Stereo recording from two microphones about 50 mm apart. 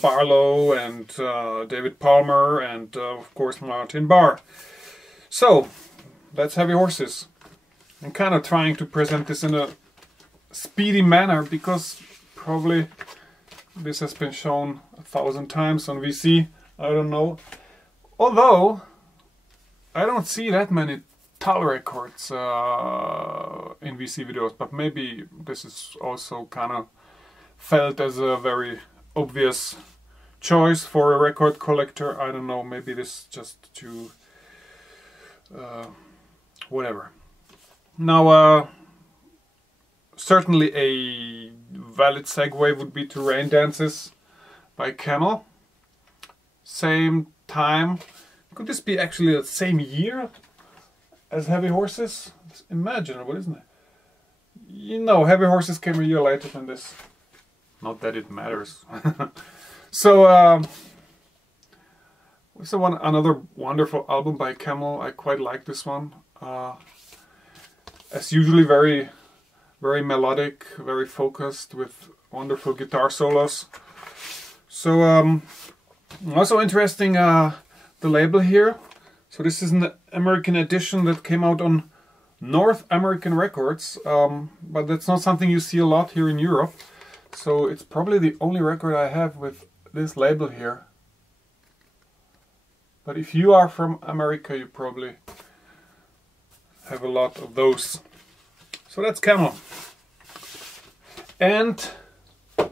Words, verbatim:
Barlow and uh, David Palmer and uh, of course Martin Barre. So that's Heavy Horses. I'm kind of trying to present this in a speedy manner because probably this has been shown a thousand times on V C, I don't know. Although I don't see that many Tal records uh, in V C videos, but maybe this is also kind of felt as a very obvious choice for a record collector. I don't know, maybe this is just to uh, whatever. Now uh, certainly a valid segue would be to Rain Dances by Camel. Same time. Could this be actually the same year as Heavy Horses? It's imaginable, isn't it? You know, Heavy Horses came a year later than this. Not that it matters. So, um, what's the one? Another wonderful album by Camel. I quite like this one. Uh, as usually, very, very melodic, very focused, with wonderful guitar solos. So, um, also interesting. Uh, the label here. So this is an American edition that came out on North American Records, um, but that's not something you see a lot here in Europe. So it's probably the only record I have with this label here. But if you are from America, you probably have a lot of those. So that's Camel. And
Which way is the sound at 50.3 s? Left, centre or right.
Centre.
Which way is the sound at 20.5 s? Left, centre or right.
Centre.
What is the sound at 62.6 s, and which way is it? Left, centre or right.
Speech, centre.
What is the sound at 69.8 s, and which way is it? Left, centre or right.
Speech, centre.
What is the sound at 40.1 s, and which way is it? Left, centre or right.
Speech, centre.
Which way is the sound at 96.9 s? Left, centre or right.
Centre.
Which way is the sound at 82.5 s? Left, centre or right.
Centre.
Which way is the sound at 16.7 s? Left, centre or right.
Centre.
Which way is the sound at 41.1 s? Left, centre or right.
Centre.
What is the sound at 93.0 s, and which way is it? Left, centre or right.
Speech, centre.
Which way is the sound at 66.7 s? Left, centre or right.
Centre.